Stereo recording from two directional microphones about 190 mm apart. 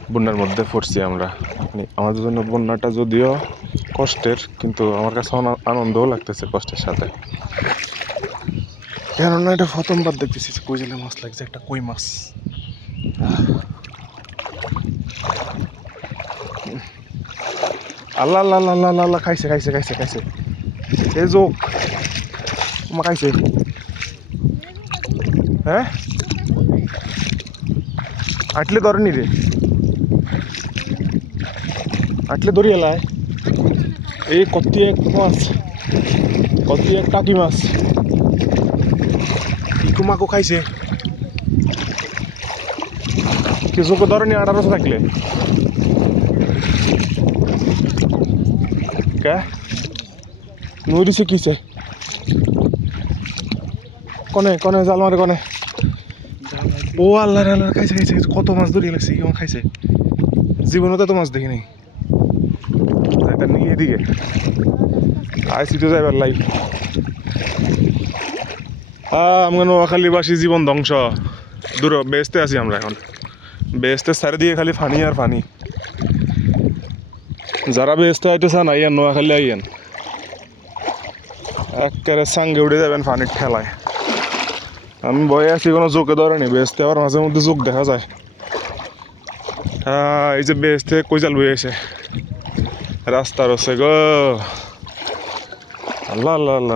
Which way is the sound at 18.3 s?
25° right (ahead or behind).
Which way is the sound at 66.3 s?
40° left (ahead or behind).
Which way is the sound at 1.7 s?
25° right (ahead or behind).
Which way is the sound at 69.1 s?
30° right (ahead or behind).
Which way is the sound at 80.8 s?
45° left (ahead or behind).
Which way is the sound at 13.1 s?
15° right (ahead or behind).